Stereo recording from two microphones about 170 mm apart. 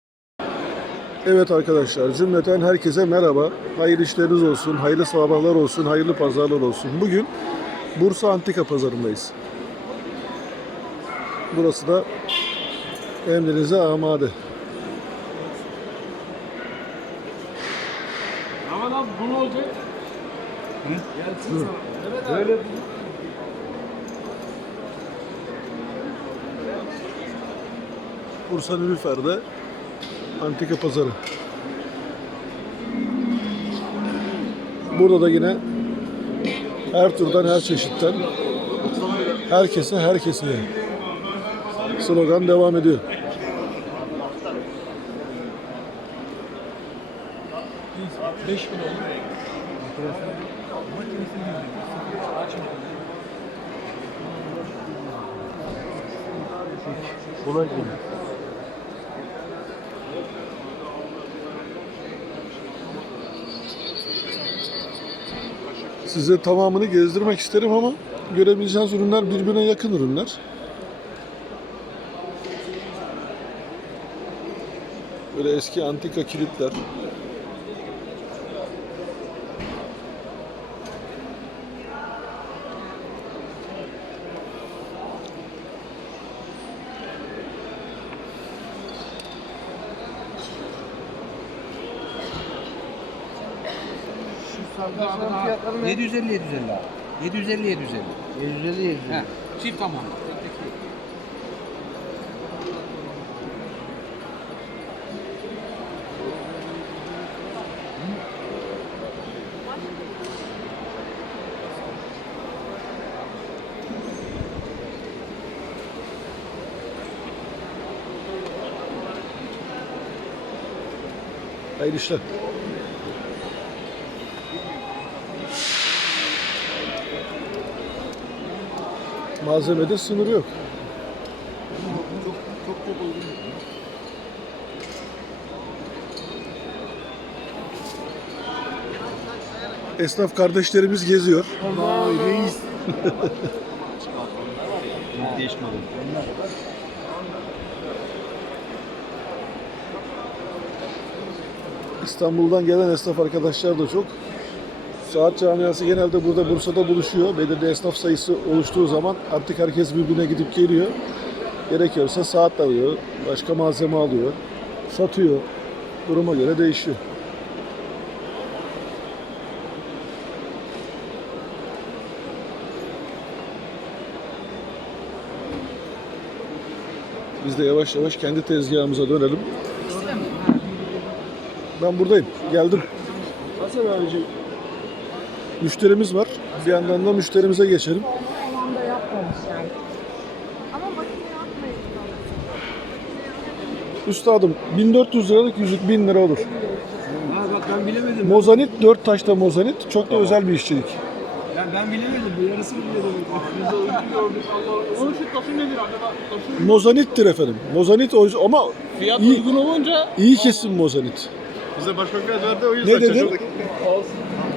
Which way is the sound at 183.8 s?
35° right (ahead or behind).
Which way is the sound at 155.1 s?
20° right (ahead or behind).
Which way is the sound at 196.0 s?
60° right (ahead or behind).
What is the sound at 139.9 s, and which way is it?
A man's voice, 20° right (ahead or behind).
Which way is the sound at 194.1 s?
35° right (ahead or behind).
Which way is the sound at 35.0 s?
35° right (ahead or behind).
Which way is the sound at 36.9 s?
30° right (ahead or behind).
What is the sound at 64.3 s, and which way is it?
Music, 10° left (ahead or behind).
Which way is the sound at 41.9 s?
30° right (ahead or behind).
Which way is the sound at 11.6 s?
20° right (ahead or behind).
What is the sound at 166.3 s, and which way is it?
Speech, 30° right (ahead or behind).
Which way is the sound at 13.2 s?
25° right (ahead or behind).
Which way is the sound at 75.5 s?
5° right (ahead or behind).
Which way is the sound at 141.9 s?
Centre (ahead or behind).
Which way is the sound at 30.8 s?
5° right (ahead or behind).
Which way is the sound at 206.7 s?
35° right (ahead or behind).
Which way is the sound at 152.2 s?
20° right (ahead or behind).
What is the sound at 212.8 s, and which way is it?
A man's voice, 40° right (ahead or behind).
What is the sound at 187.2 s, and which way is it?
Speech, 25° right (ahead or behind).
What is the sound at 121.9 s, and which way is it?
Speech, 10° right (ahead or behind).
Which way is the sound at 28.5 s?
15° left (ahead or behind).